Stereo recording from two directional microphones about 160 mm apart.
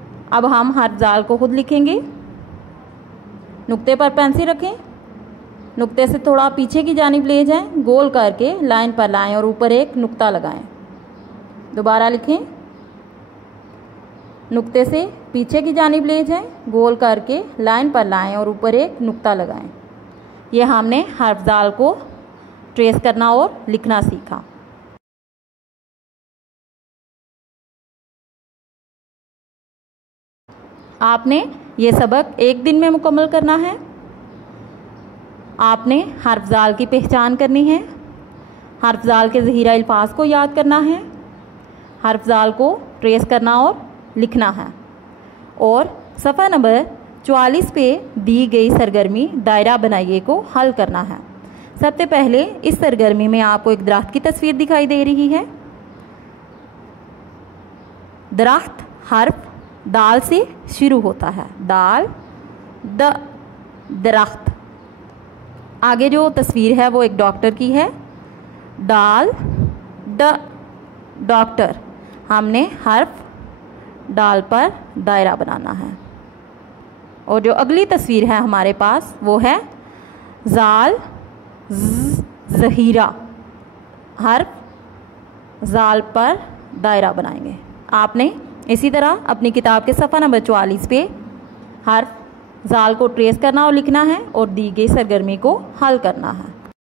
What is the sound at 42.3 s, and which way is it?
A woman's voice, 45° right (ahead or behind).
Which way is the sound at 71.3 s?
55° right (ahead or behind).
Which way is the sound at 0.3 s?
40° right (ahead or behind).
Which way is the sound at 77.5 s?
55° right (ahead or behind).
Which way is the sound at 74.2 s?
55° right (ahead or behind).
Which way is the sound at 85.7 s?
50° right (ahead or behind).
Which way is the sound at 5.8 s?
30° right (ahead or behind).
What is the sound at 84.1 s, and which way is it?
A woman's voice, 50° right (ahead or behind).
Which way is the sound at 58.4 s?
70° right (ahead or behind).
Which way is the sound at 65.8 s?
55° right (ahead or behind).